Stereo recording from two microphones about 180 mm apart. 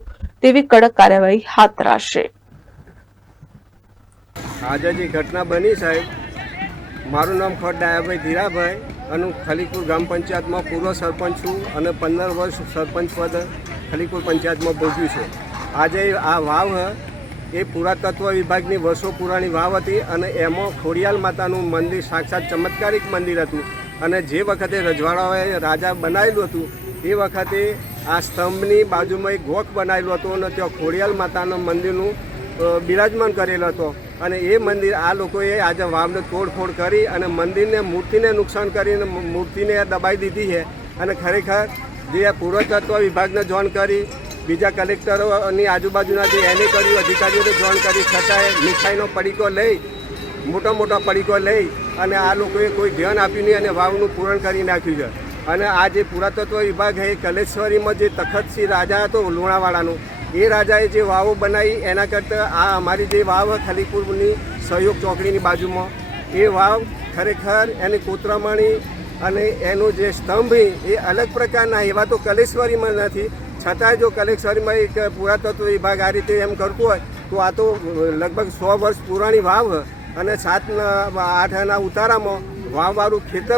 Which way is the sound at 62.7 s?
15° right (ahead or behind).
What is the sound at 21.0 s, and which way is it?
Speech, 10° right (ahead or behind).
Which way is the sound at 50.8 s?
10° right (ahead or behind).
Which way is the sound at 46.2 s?
35° right (ahead or behind).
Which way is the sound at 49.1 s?
10° right (ahead or behind).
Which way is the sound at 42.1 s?
10° right (ahead or behind).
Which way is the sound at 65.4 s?
10° right (ahead or behind).